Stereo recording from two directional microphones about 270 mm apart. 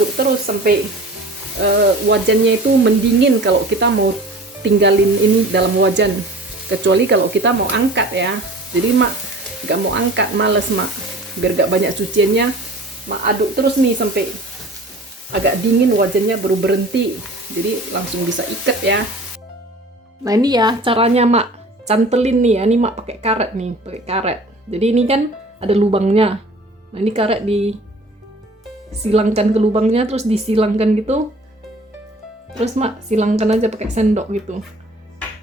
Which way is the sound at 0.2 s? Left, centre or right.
Right.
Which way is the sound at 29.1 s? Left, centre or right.
Right.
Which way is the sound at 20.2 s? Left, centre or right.
Centre.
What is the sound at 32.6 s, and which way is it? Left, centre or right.
Speech, right.